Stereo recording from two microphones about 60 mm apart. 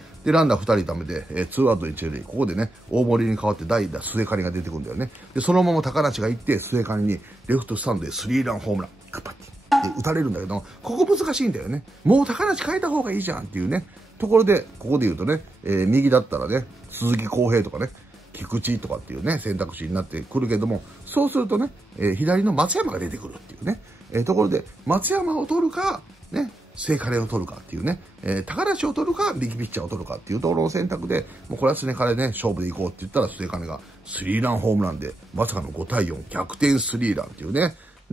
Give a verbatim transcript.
で、ランナーふたりダメで、えー、ツーアウトいち塁。ここでね、大森に代わって代打、末金が出てくるんだよね。で、そのまま高梨が行って、末金にレフトスタンドでスリーランホームラン、カパッて打たれるんだけど、ここ難しいんだよね。もう高梨変えた方がいいじゃんっていうね。ところで、ここで言うとね、えー、右だったらね、鈴木康平とかね、菊池とかっていうね、選択肢になってくるけども、そうするとね、えー、左の松山が出てくるっていうね。えー、ところで、松山を取るか、ね、末金を取るかっていうね、えー、高梨を取るか、右ピッチャーを取るかっていうところの選択で、もうこれは末金ね、勝負でいこうって言ったら、末金がスリーランホームランで、まさかのごたいよん、逆転スリーランっていうね、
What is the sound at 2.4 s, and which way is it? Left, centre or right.
Speech, centre.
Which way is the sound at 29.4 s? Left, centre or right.
Right.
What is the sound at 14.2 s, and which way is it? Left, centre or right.
Speech, right.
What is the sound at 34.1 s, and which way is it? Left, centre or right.
Speech, right.